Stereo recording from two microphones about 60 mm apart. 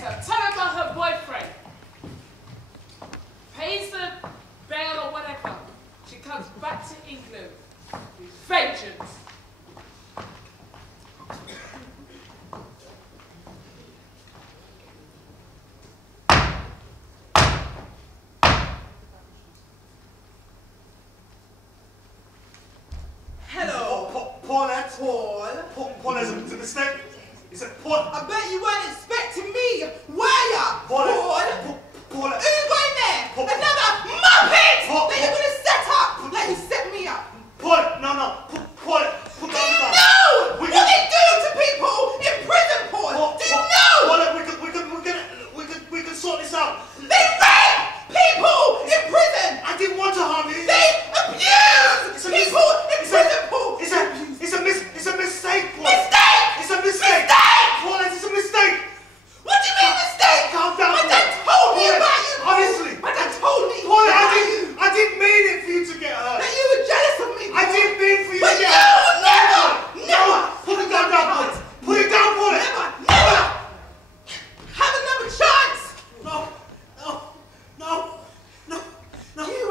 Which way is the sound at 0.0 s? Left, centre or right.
Centre.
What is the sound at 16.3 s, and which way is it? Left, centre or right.
Slam, centre.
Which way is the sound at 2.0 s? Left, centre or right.
Centre.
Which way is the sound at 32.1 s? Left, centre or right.
Centre.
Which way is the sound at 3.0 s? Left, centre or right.
Centre.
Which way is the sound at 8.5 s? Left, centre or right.
Centre.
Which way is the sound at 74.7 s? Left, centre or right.
Centre.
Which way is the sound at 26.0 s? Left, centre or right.
Centre.